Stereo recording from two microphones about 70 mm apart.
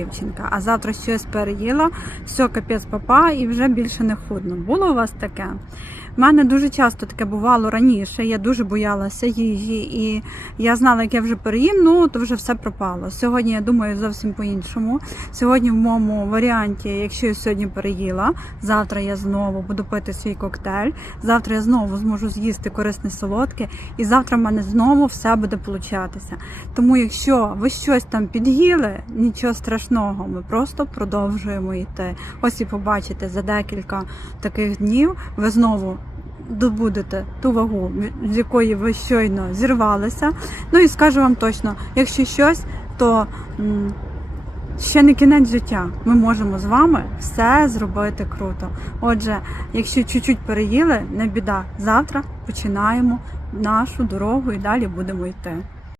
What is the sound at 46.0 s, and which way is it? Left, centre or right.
Speech, right.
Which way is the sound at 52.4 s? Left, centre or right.
Right.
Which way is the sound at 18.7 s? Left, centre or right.
Right.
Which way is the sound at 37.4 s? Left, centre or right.
Right.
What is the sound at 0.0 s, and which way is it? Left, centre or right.
Speech, right.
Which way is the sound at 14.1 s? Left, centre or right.
Right.